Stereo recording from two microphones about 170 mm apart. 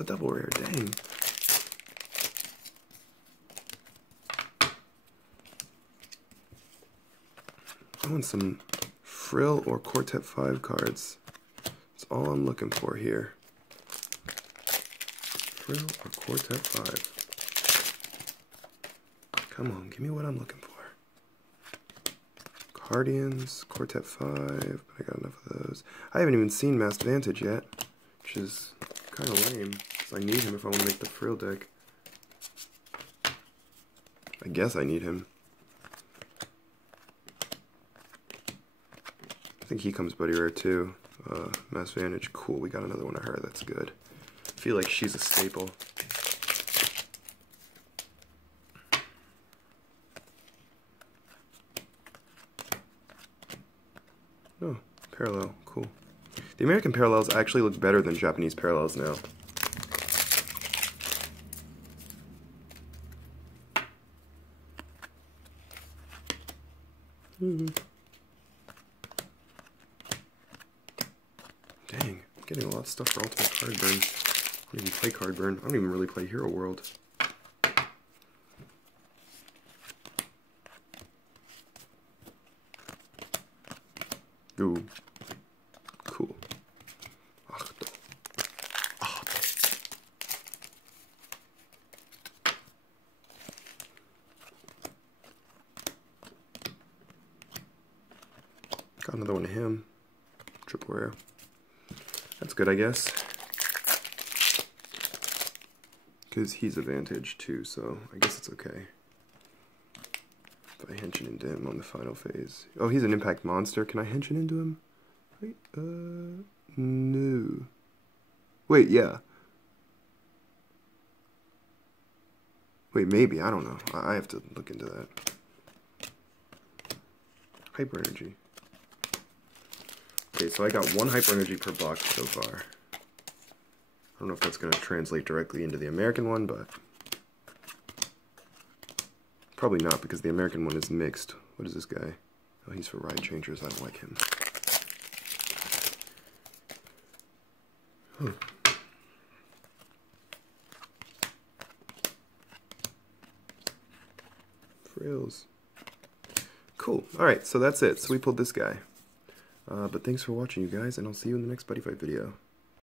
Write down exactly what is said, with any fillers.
A double rare, dang. I want some Frill or Quartet five cards. That's all I'm looking for here. Frill or Quartet five. Come on, give me what I'm looking for. Guardians, Quartet five, but I got enough of those. I haven't even seen Masked Vantage yet, which is kind of lame, because I need him if I want to make the Frill deck. I guess I need him. I think he comes Buddy Rare too. Uh, Masked Vantage, cool, we got another one of her, that's good. I feel like she's a staple. Oh, parallel, cool. The American parallels actually look better than Japanese parallels now. Mm-hmm. Dang, I'm getting a lot of stuff for Ultimate Cardburn. I don't even play Cardburn. I don't even really play Hero World. Ooh. Cool. Achto. Achto. Got another one of him. Triple rare. That's good, I guess. Because he's a Vantage too, so I guess it's okay. If I hench into him on the final phase. Oh, he's an impact monster. Can I hench into him? Wait, uh, no. Wait, yeah. Wait, maybe. I don't know. I have to look into that. Hyper Energy. Okay, so I got one Hyper Energy per box so far. I don't know if that's going to translate directly into the American one, but probably not, because the American one is mixed. What is this guy? Oh, he's for Ride Changers. I don't like him. Huh. Frills. Cool. Alright, so that's it. So we pulled this guy. Uh, but thanks for watching, you guys, and I'll see you in the next Buddy Fight video.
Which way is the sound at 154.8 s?
5° right (ahead or behind).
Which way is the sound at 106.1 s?
20° right (ahead or behind).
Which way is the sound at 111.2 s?
5° right (ahead or behind).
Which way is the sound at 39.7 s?
5° right (ahead or behind).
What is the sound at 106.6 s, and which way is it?
Speech, centre (ahead or behind).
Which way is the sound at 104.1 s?
35° left (ahead or behind).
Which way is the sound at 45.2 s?
15° left (ahead or behind).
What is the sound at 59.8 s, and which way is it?
Crumpling, 25° left (ahead or behind).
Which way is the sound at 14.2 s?
20° left (ahead or behind).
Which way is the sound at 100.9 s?
Centre (ahead or behind).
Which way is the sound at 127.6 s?
Centre (ahead or behind).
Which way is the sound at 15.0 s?
45° left (ahead or behind).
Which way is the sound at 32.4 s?
30° left (ahead or behind).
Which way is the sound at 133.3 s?
60° left (ahead or behind).